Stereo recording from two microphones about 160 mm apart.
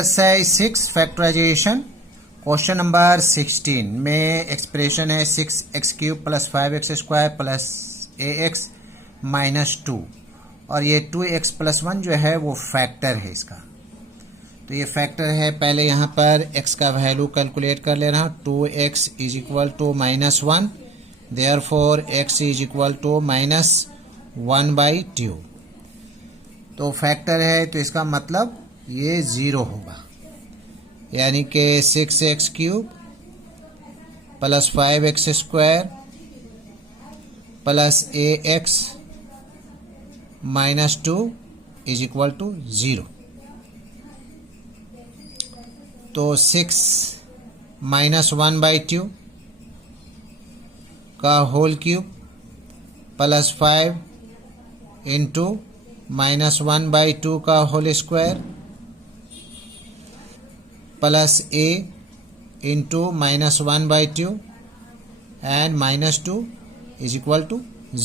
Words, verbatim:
Exercise six factorisation question number sixteen में expression है six x cube plus five x square plus ए x minus two और ये to x plus one जो है वो factor है इसका। तो ये फैक्टर है। पहले यहाँ पर x का वैल्यू कैलकुलेट कर ले रहा हूँ। To x is equal to minus one, there four x is equal to minus one by two. तो फैक्टर है तो इसका मतलब ये ज़ीरो होगा, यानी कि six x cube plus five x square plus A x minus two is equal to zero. तो six minus one by two का whole cube plus five into minus one by two का whole square plus A into minus one by two and minus two is equal to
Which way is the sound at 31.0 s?
40° right (ahead or behind).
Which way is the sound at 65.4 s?
45° right (ahead or behind).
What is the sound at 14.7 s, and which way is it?
Speech, 15° right (ahead or behind).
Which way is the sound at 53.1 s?
35° right (ahead or behind).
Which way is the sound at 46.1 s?
40° right (ahead or behind).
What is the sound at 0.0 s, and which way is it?
Speech, 20° right (ahead or behind).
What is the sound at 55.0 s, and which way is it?
A man's voice, 35° right (ahead or behind).